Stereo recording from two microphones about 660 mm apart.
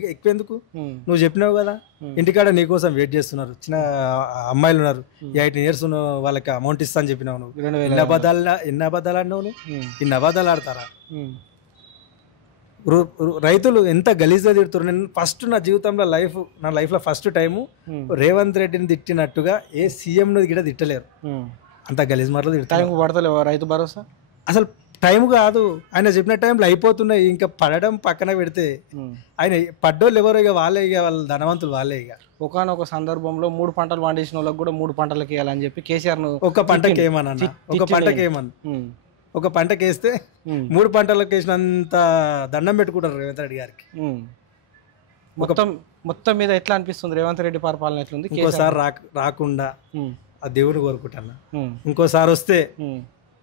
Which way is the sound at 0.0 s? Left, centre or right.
Left.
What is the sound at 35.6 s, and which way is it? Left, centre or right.
Speech, right.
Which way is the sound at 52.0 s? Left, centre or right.
Left.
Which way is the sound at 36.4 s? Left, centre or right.
Left.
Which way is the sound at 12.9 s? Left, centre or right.
Left.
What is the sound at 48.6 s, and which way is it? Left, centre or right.
Speech, left.